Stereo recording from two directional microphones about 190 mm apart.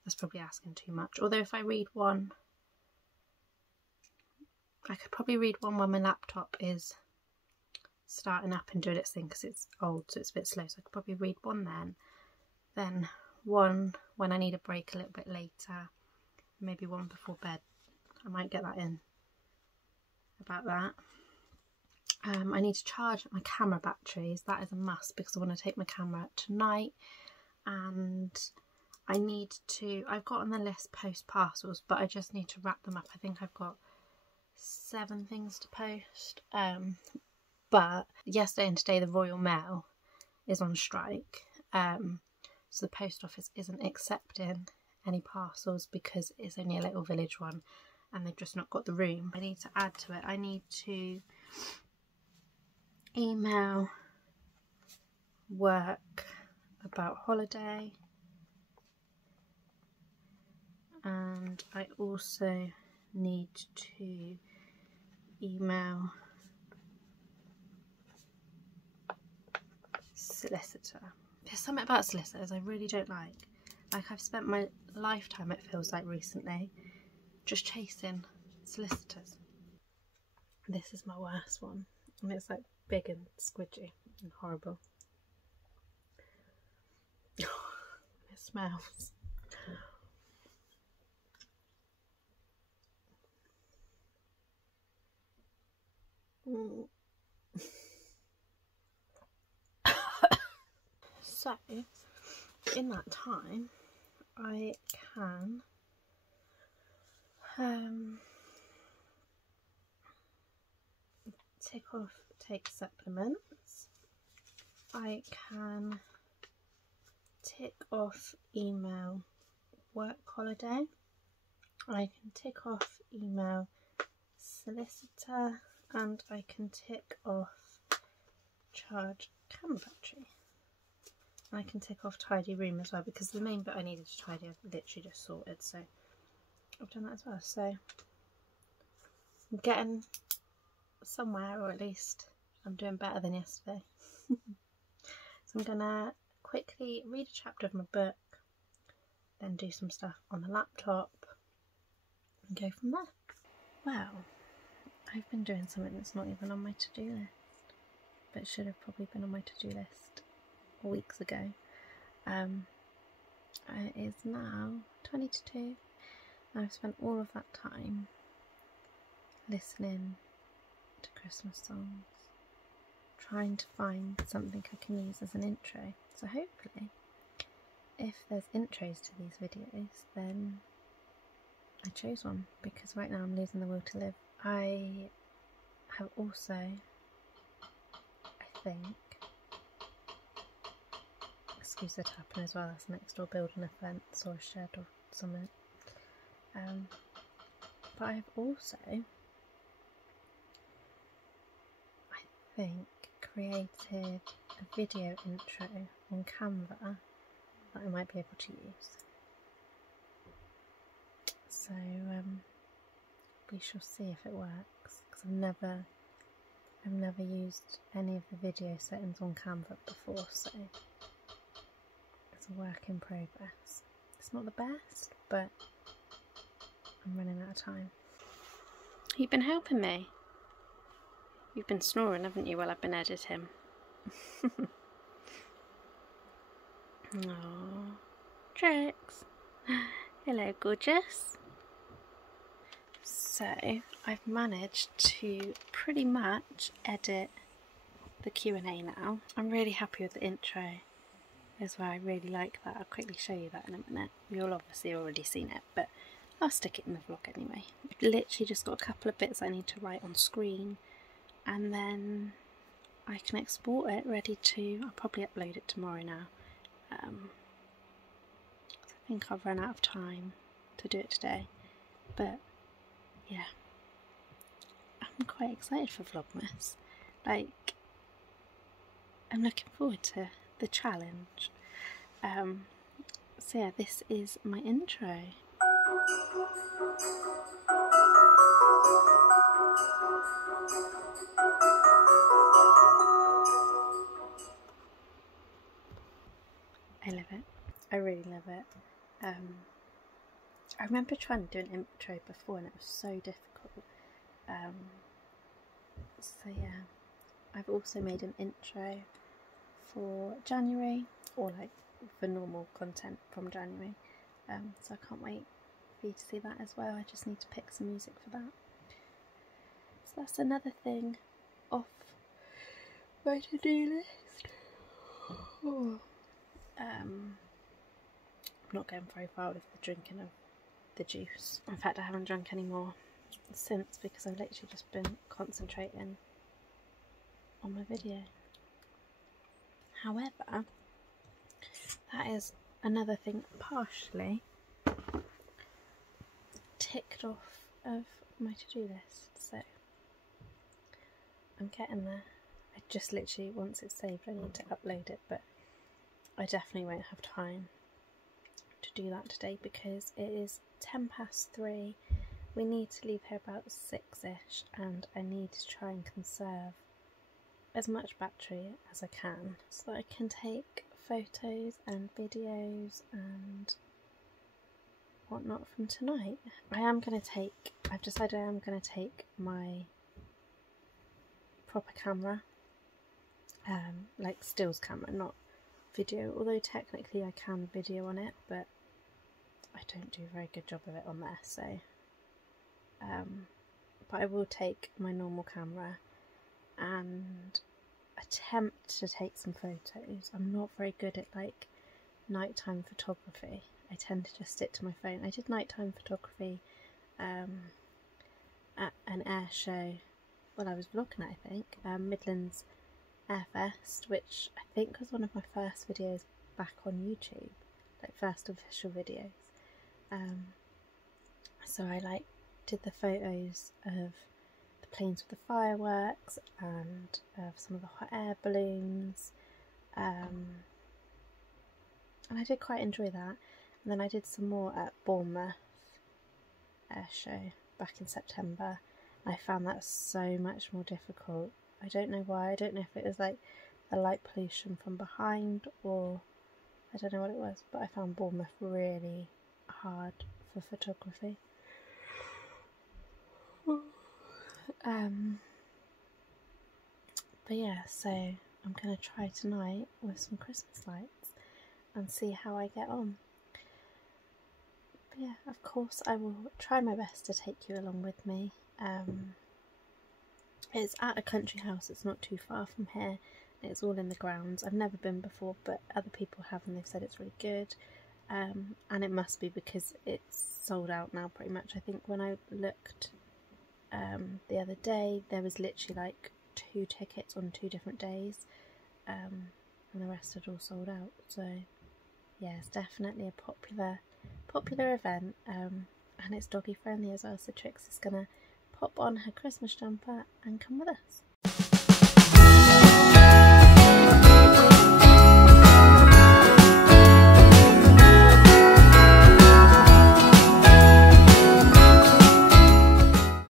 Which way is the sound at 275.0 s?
5° left (ahead or behind).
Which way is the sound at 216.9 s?
10° left (ahead or behind).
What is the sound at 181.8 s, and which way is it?
Speech, 10° left (ahead or behind).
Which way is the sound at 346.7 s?
5° left (ahead or behind).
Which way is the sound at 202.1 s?
10° left (ahead or behind).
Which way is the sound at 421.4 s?
10° left (ahead or behind).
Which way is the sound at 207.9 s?
10° left (ahead or behind).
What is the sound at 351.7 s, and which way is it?
A woman's voice, 5° left (ahead or behind).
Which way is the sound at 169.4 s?
5° left (ahead or behind).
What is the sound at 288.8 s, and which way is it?
Music, 35° left (ahead or behind).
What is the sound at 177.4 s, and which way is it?
Clicking, 5° left (ahead or behind).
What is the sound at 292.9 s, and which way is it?
Glockenspiel, 20° left (ahead or behind).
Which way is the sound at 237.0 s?
5° left (ahead or behind).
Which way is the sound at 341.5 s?
Centre (ahead or behind).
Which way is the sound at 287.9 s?
35° left (ahead or behind).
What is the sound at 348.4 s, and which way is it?
Speech, 5° left (ahead or behind).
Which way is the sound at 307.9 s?
5° left (ahead or behind).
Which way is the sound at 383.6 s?
10° left (ahead or behind).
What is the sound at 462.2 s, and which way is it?
Speech, 10° left (ahead or behind).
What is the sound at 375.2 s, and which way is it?
Speech, 10° left (ahead or behind).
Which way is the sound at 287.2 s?
15° left (ahead or behind).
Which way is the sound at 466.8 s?
10° left (ahead or behind).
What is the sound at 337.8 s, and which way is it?
Speech, centre (ahead or behind).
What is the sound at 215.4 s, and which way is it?
Speech, 10° left (ahead or behind).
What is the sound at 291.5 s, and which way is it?
Glockenspiel, 35° left (ahead or behind).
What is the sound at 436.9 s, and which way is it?
Speech, 10° left (ahead or behind).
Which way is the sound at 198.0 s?
10° left (ahead or behind).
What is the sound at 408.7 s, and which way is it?
Speech, 10° left (ahead or behind).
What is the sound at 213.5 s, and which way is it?
Speech, 10° left (ahead or behind).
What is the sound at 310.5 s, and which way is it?
Speech, 5° left (ahead or behind).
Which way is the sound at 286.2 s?
30° left (ahead or behind).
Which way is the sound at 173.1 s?
5° left (ahead or behind).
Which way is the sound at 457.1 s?
10° left (ahead or behind).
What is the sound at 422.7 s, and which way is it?
Speech, 10° left (ahead or behind).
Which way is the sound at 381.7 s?
10° left (ahead or behind).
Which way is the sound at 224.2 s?
10° left (ahead or behind).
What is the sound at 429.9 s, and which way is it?
Speech, 10° left (ahead or behind).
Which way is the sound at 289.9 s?
15° left (ahead or behind).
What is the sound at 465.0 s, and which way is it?
Speech, 10° left (ahead or behind).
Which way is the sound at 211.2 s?
10° left (ahead or behind).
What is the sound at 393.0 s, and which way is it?
Speech, 15° left (ahead or behind).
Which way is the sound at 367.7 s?
10° left (ahead or behind).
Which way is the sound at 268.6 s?
10° left (ahead or behind).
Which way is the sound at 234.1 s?
5° left (ahead or behind).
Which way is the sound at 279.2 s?
5° left (ahead or behind).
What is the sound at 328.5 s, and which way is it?
Speech, 10° left (ahead or behind).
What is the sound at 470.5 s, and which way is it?
Speech, 10° left (ahead or behind).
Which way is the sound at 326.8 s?
10° left (ahead or behind).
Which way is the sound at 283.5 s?
10° left (ahead or behind).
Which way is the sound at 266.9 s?
5° left (ahead or behind).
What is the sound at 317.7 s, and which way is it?
Speech, 25° left (ahead or behind).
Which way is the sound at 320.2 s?
5° left (ahead or behind).